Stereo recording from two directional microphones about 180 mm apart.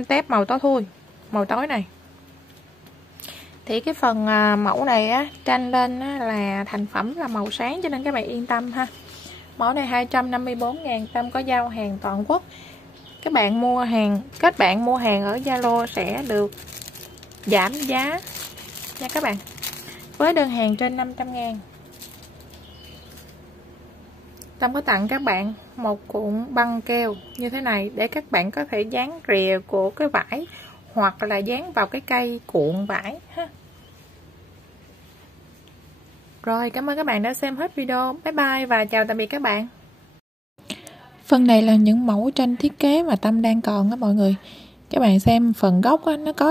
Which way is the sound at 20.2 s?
15° left (ahead or behind).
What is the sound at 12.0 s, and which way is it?
Speech, 20° left (ahead or behind).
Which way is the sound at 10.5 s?
10° left (ahead or behind).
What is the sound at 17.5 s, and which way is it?
A woman's voice, 10° right (ahead or behind).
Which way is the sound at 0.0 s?
5° left (ahead or behind).